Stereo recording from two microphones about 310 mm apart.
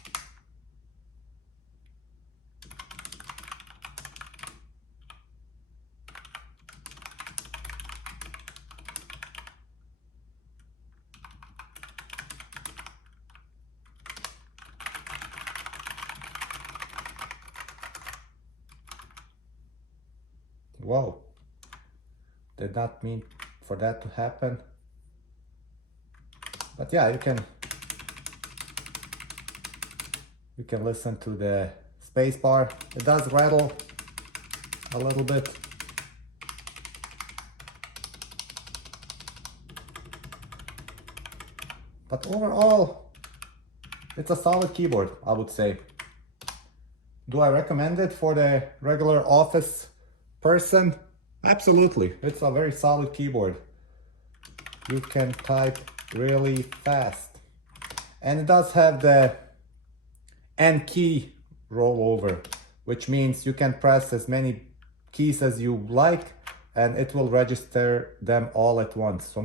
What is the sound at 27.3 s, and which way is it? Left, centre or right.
Typing, centre.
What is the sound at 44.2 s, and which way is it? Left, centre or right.
Speech, centre.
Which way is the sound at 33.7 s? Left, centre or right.
Centre.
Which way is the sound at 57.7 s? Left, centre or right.
Centre.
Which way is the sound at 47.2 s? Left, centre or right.
Centre.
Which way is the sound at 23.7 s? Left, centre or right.
Centre.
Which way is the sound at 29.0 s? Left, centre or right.
Centre.